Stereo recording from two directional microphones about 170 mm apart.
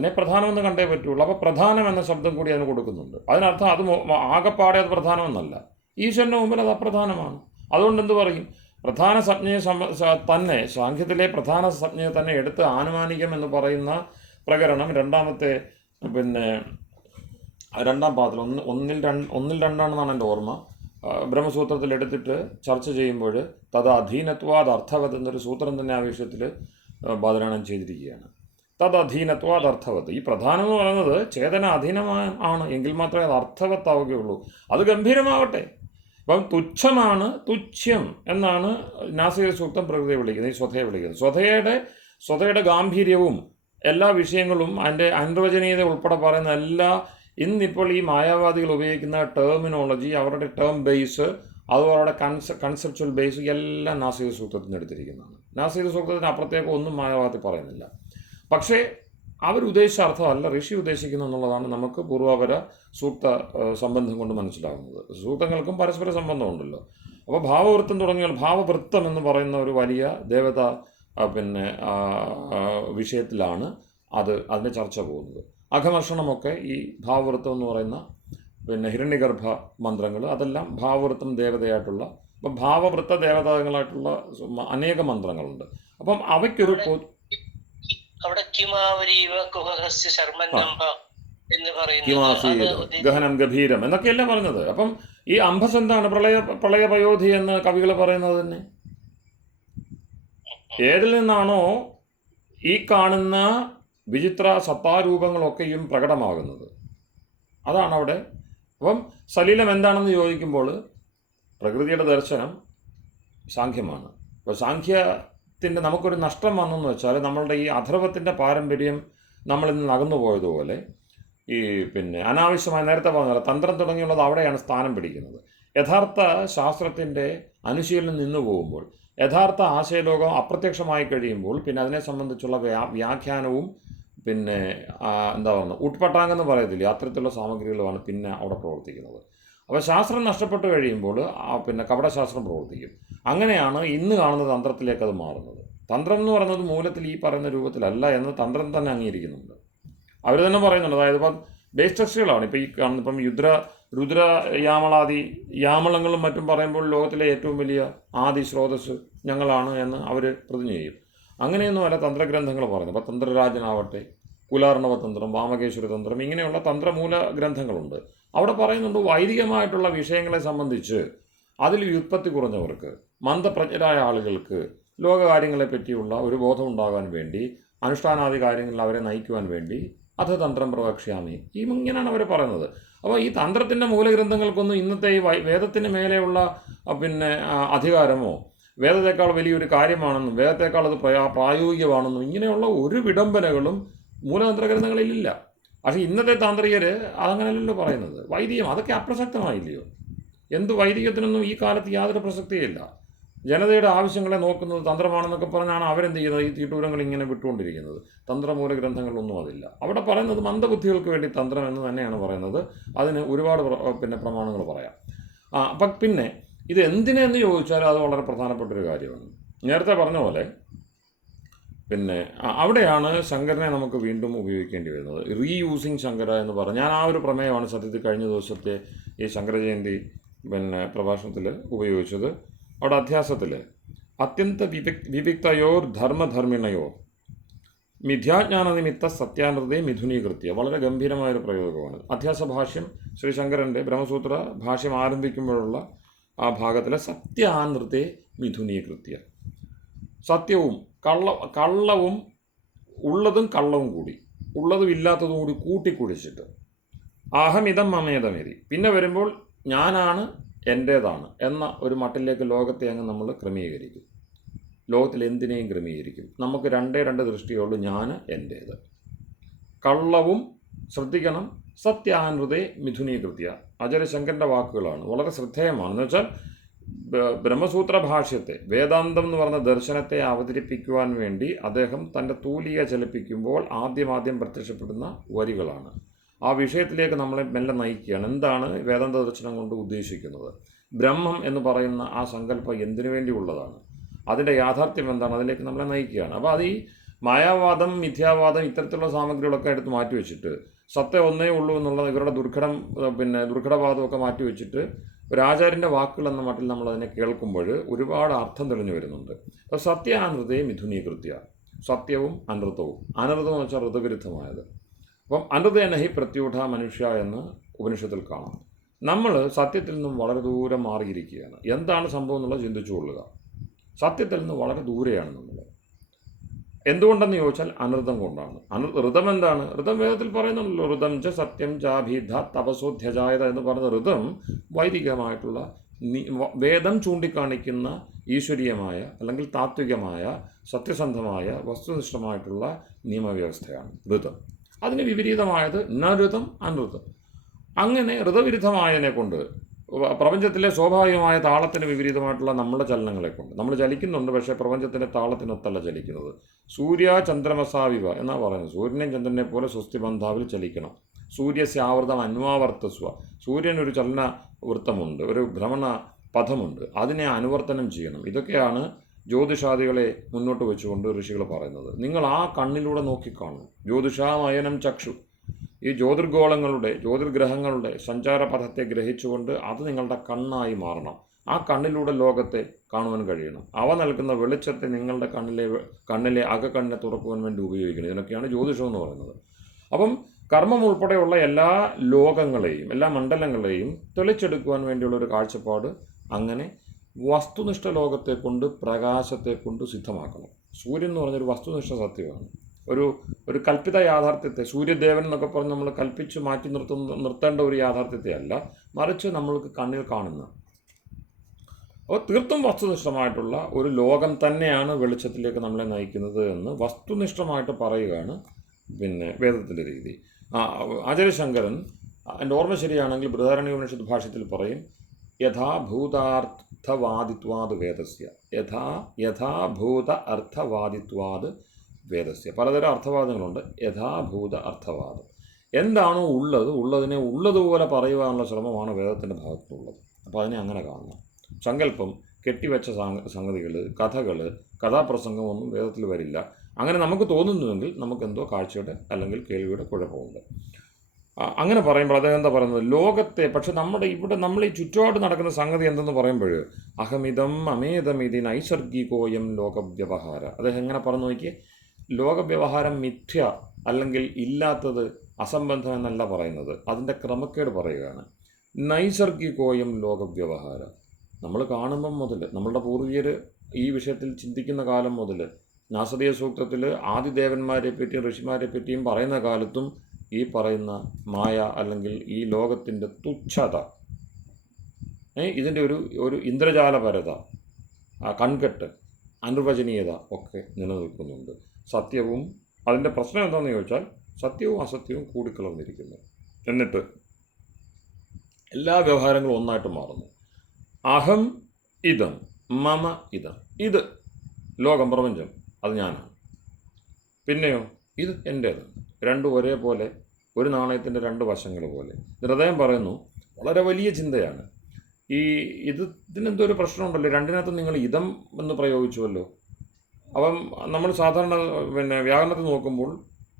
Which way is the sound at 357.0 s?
50° right (ahead or behind).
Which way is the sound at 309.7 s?
55° right (ahead or behind).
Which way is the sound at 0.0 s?
50° right (ahead or behind).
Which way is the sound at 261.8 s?
50° right (ahead or behind).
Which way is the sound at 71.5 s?
50° right (ahead or behind).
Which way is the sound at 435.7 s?
50° right (ahead or behind).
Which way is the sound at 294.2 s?
50° right (ahead or behind).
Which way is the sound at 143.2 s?
50° right (ahead or behind).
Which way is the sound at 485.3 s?
50° right (ahead or behind).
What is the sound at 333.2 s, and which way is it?
Speech, 50° right (ahead or behind).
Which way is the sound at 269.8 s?
50° right (ahead or behind).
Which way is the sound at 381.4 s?
50° right (ahead or behind).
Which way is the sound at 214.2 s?
55° right (ahead or behind).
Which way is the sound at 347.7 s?
50° right (ahead or behind).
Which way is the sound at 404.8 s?
50° right (ahead or behind).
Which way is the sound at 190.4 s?
50° right (ahead or behind).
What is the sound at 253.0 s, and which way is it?
A man's voice, 50° right (ahead or behind).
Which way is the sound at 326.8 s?
50° right (ahead or behind).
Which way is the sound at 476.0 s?
45° right (ahead or behind).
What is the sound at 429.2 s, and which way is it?
Speech, 50° right (ahead or behind).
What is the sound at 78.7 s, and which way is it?
Speech, 50° right (ahead or behind).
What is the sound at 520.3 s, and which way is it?
Speech, 45° right (ahead or behind).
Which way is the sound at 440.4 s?
45° right (ahead or behind).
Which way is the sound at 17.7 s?
55° right (ahead or behind).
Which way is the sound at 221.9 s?
55° right (ahead or behind).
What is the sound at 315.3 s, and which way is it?
Speech, 50° right (ahead or behind).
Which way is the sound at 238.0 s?
55° right (ahead or behind).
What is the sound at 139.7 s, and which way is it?
Speech, 50° right (ahead or behind).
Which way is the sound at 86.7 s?
35° right (ahead or behind).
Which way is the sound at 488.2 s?
50° right (ahead or behind).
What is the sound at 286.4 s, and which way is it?
Speech, 50° right (ahead or behind).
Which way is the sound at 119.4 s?
50° right (ahead or behind).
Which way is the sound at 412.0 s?
50° right (ahead or behind).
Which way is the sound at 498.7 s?
50° right (ahead or behind).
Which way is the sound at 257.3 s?
55° right (ahead or behind).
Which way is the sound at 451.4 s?
60° right (ahead or behind).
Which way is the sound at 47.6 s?
45° right (ahead or behind).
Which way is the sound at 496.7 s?
55° right (ahead or behind).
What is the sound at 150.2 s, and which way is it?
A man's voice, 50° right (ahead or behind).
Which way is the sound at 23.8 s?
45° right (ahead or behind).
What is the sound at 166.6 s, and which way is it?
Speech, 50° right (ahead or behind).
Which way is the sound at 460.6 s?
50° right (ahead or behind).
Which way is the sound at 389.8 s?
55° right (ahead or behind).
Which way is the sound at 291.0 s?
45° right (ahead or behind).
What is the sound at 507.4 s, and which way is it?
Speech, 55° right (ahead or behind).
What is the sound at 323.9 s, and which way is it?
Speech, 50° right (ahead or behind).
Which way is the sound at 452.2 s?
55° right (ahead or behind).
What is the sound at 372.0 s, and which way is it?
Speech, 50° right (ahead or behind).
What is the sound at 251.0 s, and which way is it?
A man's voice, 50° right (ahead or behind).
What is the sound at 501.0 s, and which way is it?
A man's voice, 55° right (ahead or behind).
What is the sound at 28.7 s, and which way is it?
Speech, 45° right (ahead or behind).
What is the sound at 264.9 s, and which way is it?
Speech, 50° right (ahead or behind).